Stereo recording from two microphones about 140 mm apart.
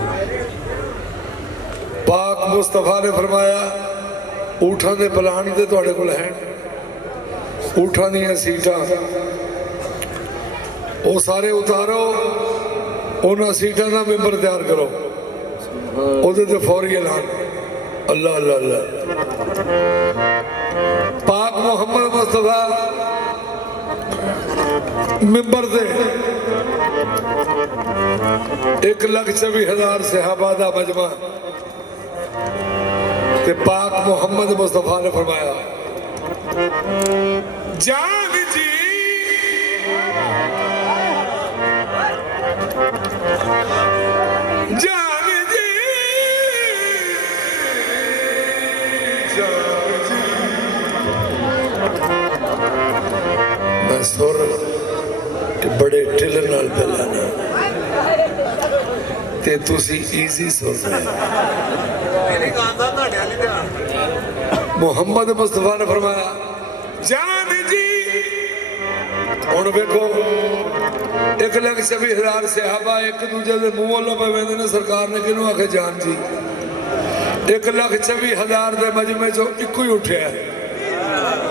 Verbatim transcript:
पाक मुस्तफा ने फरमाया ऊठां दे पलान ते तुहाडे कोल है, ऊठां दीयां सीटां वो सारे उतारो, उन्हां सीटां दा मैंबर तैयार करो, उहदे ते फौरी ऐलान। अल्लाह अल्लाह अल्लाह। पाक मुहम्मद मुस्तफा मिंबर से एक लाख छब्बीस हजार सहाबा दा मजमा ते पाक मुहम्मद मुस्तफा ने फरमाया जान जी जान जी जान जी मैं सुर के बड़े ढिल नाल पहलाना ते तुसी इजी सुन रहे। मुहम्मद मुस्तफा ने फरमाया जान जी। हुण वेखो एक लाख छब्बीस हजार सहाबा एक दूजे के मूँह वालों पे वेंदे ने, सरकार ने किनू आखे जान जी। एक लाख छब्बीस हजार के मजमे चो इको ही उठिया।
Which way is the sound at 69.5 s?
30° right (ahead or behind).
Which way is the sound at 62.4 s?
20° left (ahead or behind).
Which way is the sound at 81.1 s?
20° left (ahead or behind).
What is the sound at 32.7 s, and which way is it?
A man's voice, 30° right (ahead or behind).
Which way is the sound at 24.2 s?
25° right (ahead or behind).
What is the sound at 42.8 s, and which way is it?
Music, 30° right (ahead or behind).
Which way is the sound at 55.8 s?
25° right (ahead or behind).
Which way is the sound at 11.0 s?
25° right (ahead or behind).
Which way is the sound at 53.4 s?
30° right (ahead or behind).